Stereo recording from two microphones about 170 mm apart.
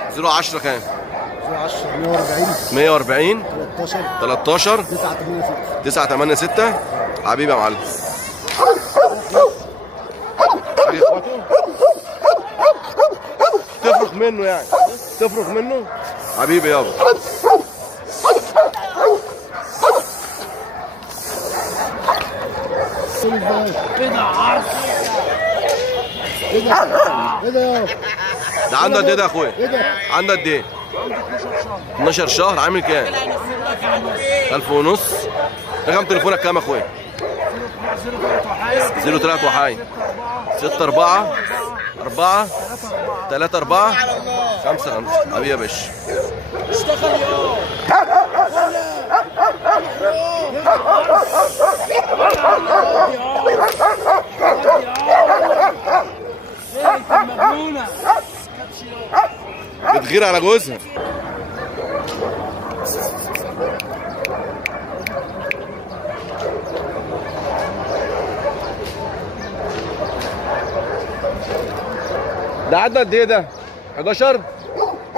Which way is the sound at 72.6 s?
10° left (ahead or behind).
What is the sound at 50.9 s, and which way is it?
Bow-wow, 25° right (ahead or behind).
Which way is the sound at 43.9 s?
75° right (ahead or behind).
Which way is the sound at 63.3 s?
70° right (ahead or behind).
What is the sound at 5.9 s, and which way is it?
Speech, centre (ahead or behind).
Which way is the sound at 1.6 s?
35° left (ahead or behind).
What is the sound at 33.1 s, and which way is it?
Speech, 45° right (ahead or behind).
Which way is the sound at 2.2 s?
20° left (ahead or behind).